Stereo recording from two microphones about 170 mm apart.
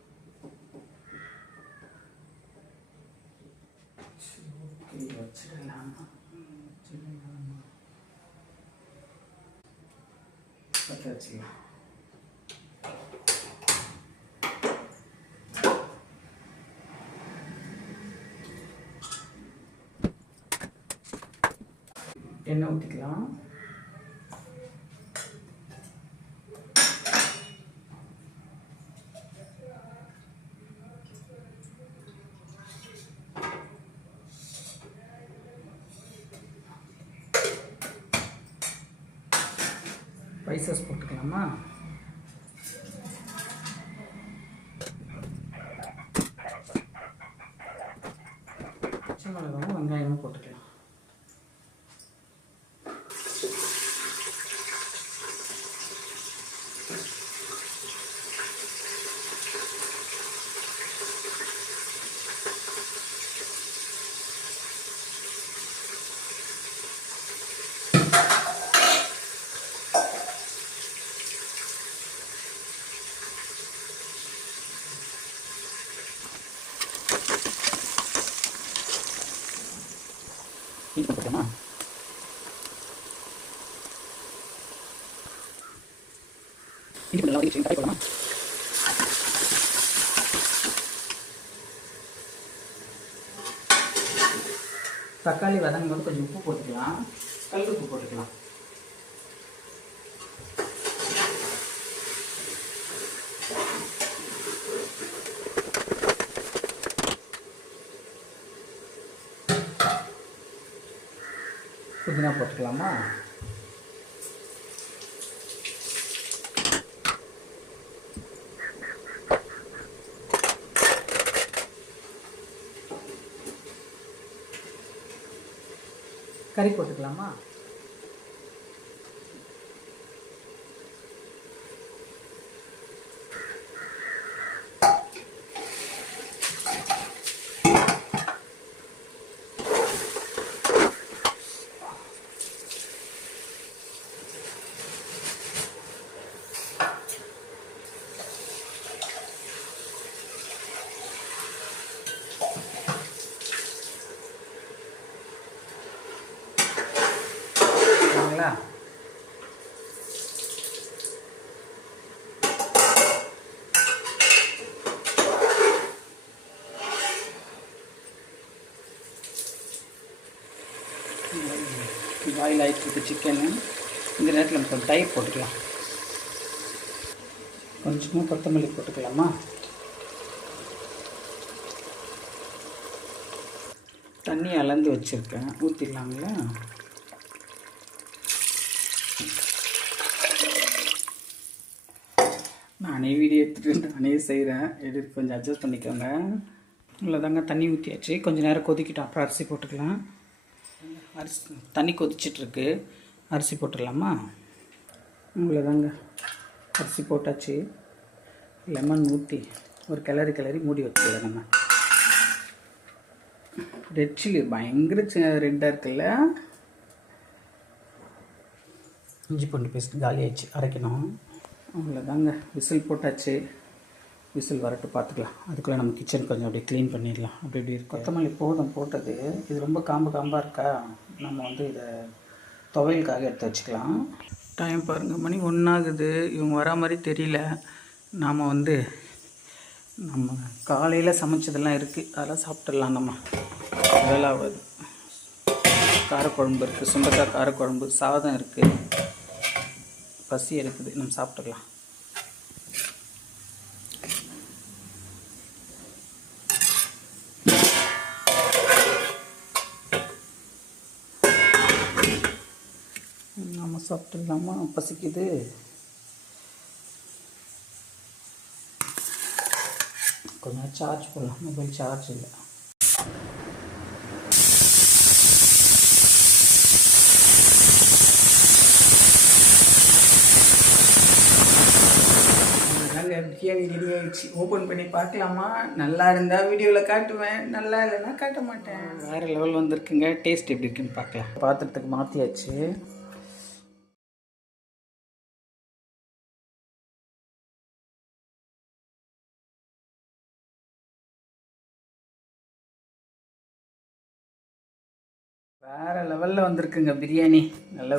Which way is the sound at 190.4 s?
5° right (ahead or behind).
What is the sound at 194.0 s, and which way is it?
Speech, centre (ahead or behind).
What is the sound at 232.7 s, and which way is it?
Speech, 5° left (ahead or behind).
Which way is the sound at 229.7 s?
5° left (ahead or behind).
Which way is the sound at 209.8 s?
15° left (ahead or behind).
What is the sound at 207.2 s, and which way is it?
Speech, 10° left (ahead or behind).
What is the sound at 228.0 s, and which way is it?
Speech, 5° left (ahead or behind).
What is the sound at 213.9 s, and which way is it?
Speech, 10° left (ahead or behind).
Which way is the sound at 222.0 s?
15° left (ahead or behind).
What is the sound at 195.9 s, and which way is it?
Speech, centre (ahead or behind).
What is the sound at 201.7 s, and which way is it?
Speech, centre (ahead or behind).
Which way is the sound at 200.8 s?
10° left (ahead or behind).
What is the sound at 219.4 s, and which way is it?
Speech, 15° left (ahead or behind).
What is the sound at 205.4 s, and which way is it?
Speech, 10° left (ahead or behind).